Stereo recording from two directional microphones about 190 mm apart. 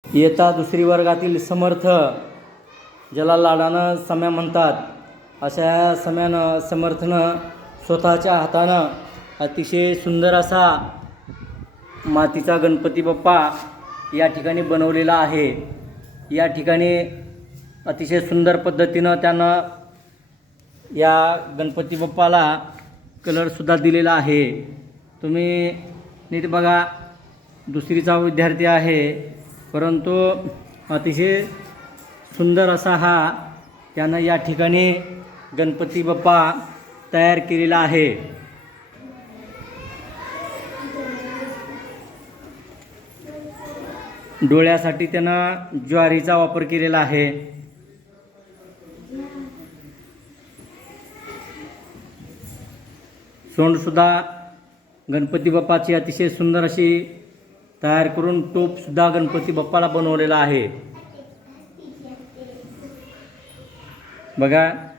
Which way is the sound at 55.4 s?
15° right (ahead or behind).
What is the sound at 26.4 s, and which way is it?
A man's voice, 5° right (ahead or behind).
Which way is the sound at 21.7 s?
25° right (ahead or behind).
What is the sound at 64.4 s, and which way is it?
A man's voice, 15° right (ahead or behind).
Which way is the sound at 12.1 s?
10° right (ahead or behind).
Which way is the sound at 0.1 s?
10° right (ahead or behind).